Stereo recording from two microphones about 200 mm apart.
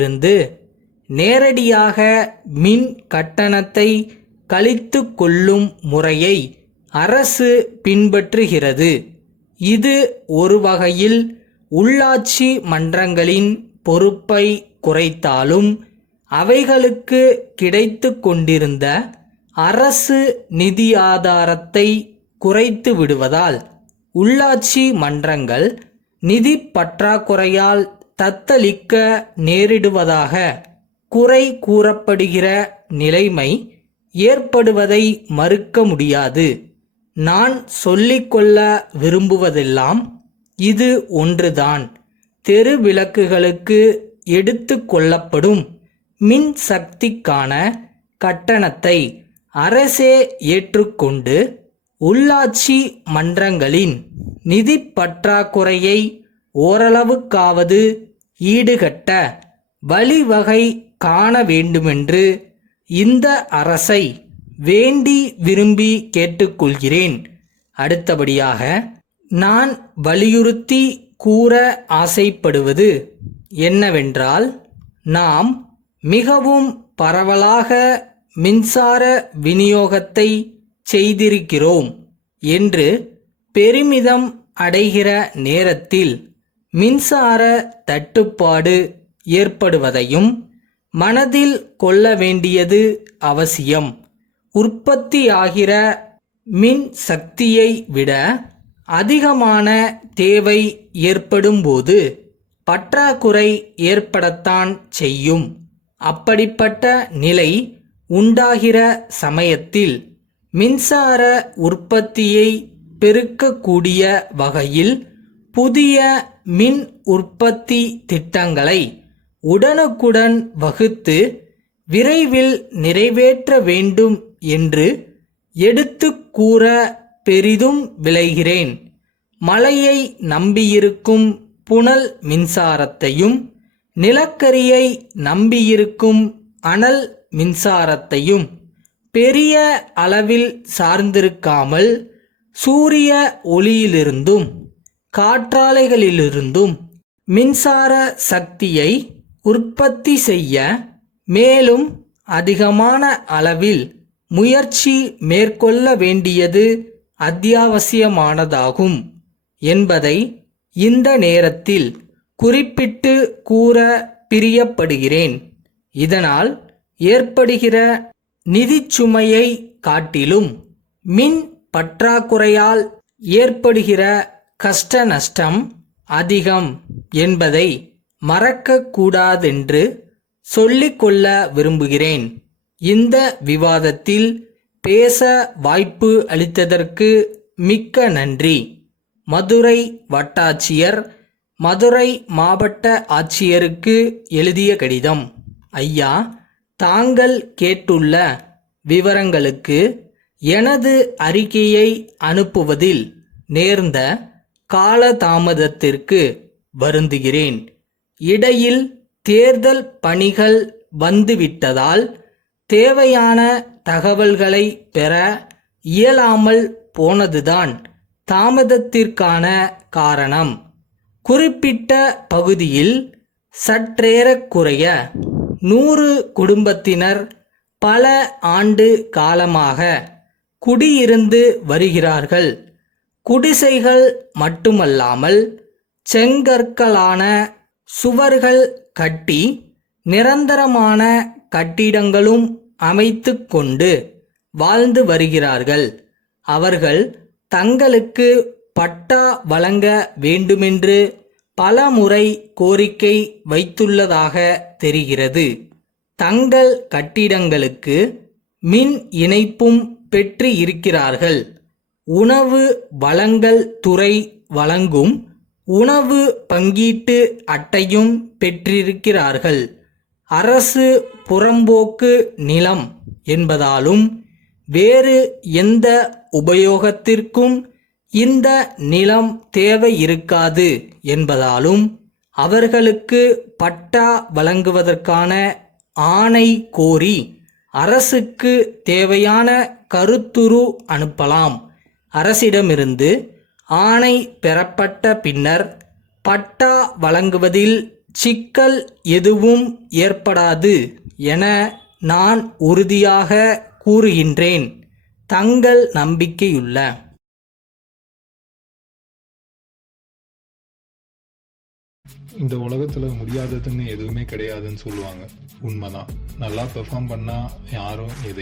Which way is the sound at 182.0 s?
50° left (ahead or behind).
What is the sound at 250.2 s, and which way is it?
Speech, 55° left (ahead or behind).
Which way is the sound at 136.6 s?
50° left (ahead or behind).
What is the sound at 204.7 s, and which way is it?
Speech, 50° left (ahead or behind).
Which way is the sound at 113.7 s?
50° left (ahead or behind).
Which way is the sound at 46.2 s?
40° left (ahead or behind).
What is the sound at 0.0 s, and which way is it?
Speech, 50° left (ahead or behind).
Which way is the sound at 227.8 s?
50° left (ahead or behind).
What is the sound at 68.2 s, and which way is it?
Speech, 50° left (ahead or behind).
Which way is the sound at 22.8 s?
50° left (ahead or behind).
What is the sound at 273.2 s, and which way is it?
Speech, 55° left (ahead or behind).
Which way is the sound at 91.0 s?
50° left (ahead or behind).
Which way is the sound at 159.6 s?
50° left (ahead or behind).